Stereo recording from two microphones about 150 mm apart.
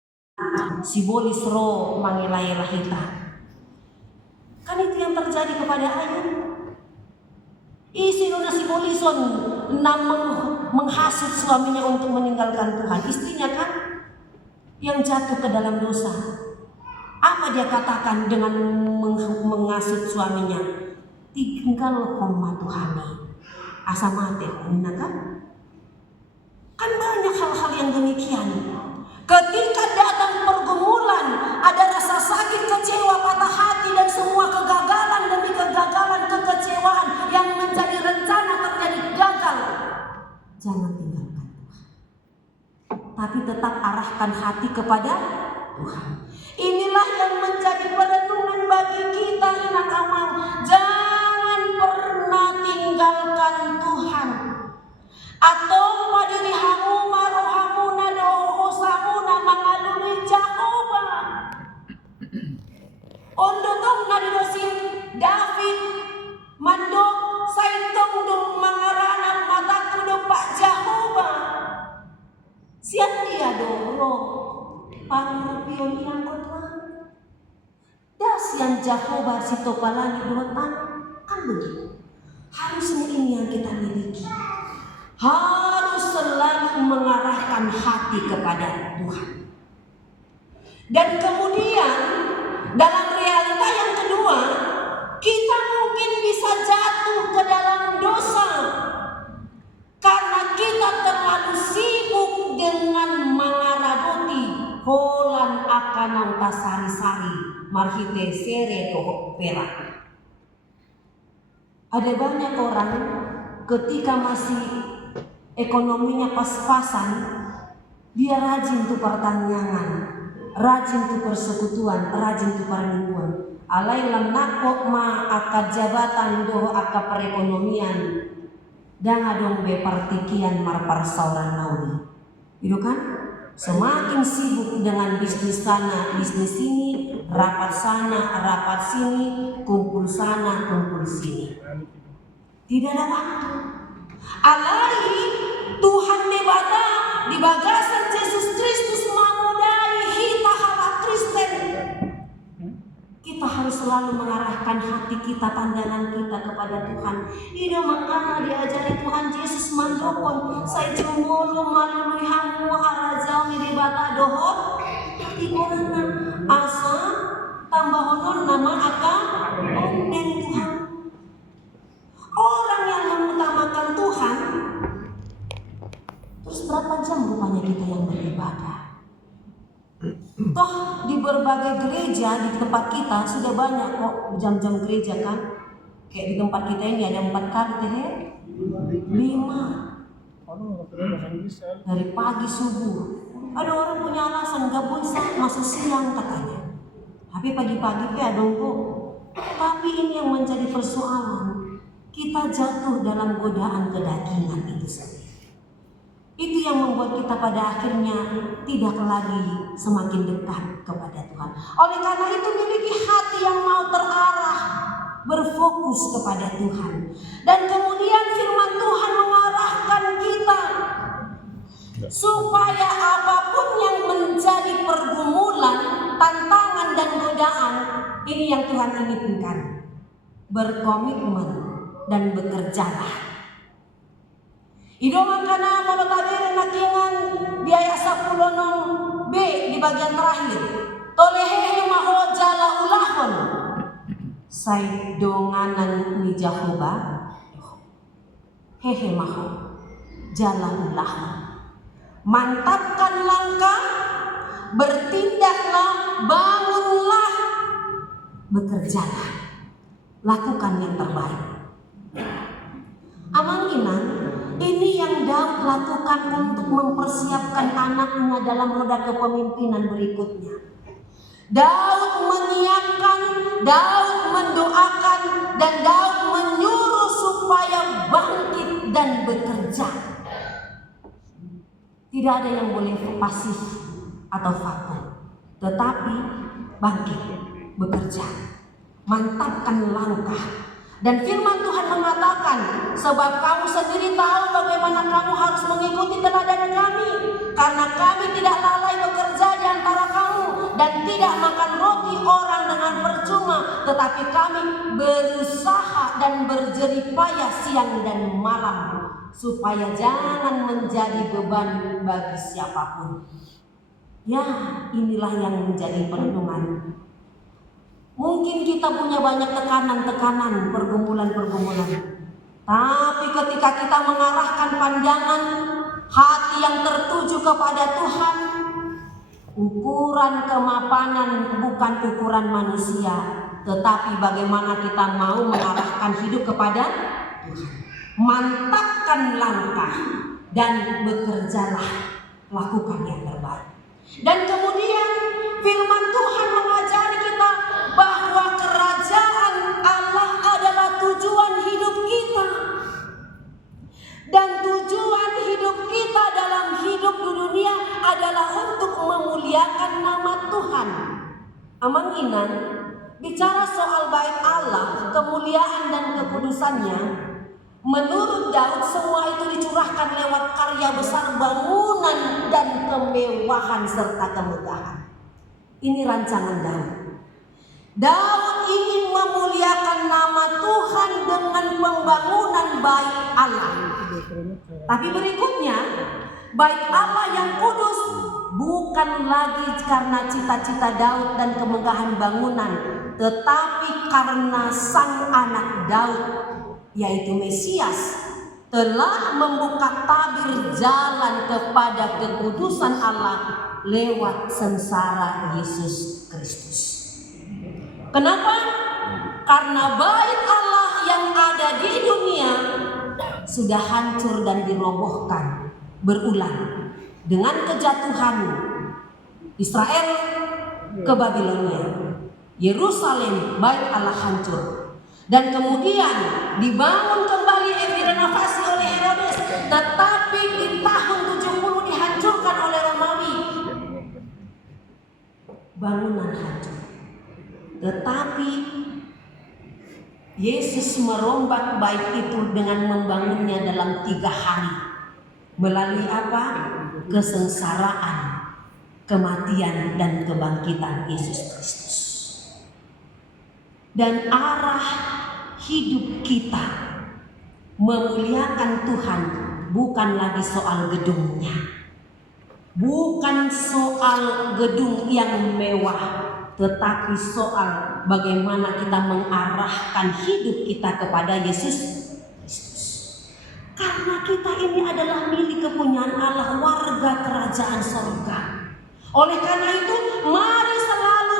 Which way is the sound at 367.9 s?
30° left (ahead or behind).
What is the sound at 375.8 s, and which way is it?
Music, 15° left (ahead or behind).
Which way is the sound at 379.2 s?
20° left (ahead or behind).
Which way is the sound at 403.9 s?
30° left (ahead or behind).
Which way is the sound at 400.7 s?
25° left (ahead or behind).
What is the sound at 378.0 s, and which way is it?
Female singing, 20° left (ahead or behind).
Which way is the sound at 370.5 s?
25° left (ahead or behind).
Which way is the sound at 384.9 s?
10° left (ahead or behind).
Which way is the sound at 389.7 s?
15° left (ahead or behind).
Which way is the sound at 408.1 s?
35° left (ahead or behind).